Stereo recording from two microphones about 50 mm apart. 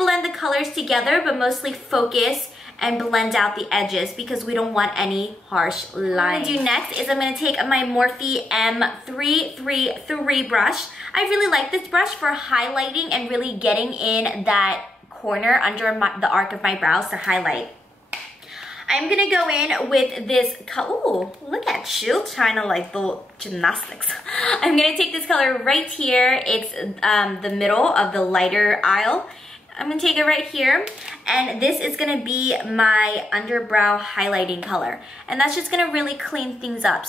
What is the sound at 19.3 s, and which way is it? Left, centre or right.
Speech, centre.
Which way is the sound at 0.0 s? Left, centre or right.
Centre.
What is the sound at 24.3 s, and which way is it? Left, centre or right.
A woman's voice, centre.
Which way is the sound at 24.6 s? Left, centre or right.
Centre.